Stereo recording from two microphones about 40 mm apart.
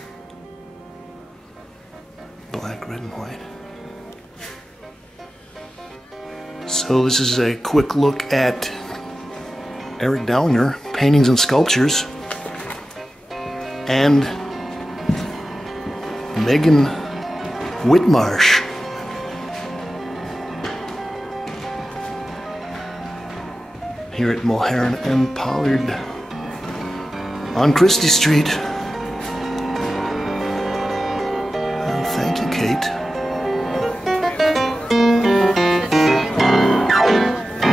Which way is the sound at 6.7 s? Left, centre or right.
Centre.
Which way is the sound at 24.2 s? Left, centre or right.
Centre.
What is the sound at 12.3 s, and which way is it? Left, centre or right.
Music, left.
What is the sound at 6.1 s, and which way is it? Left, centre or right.
Music, centre.